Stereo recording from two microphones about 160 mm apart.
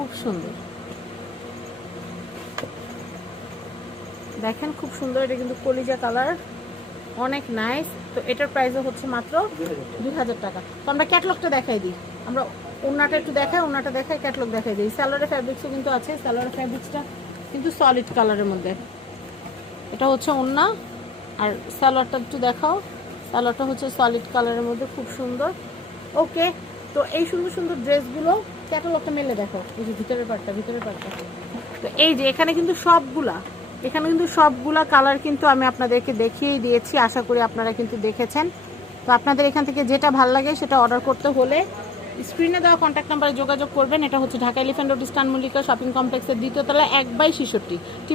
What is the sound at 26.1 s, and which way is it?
Speech, 15° left (ahead or behind).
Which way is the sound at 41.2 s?
40° left (ahead or behind).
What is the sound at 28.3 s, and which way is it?
A woman's voice, 30° left (ahead or behind).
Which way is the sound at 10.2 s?
25° left (ahead or behind).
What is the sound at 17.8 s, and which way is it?
Speech, 55° left (ahead or behind).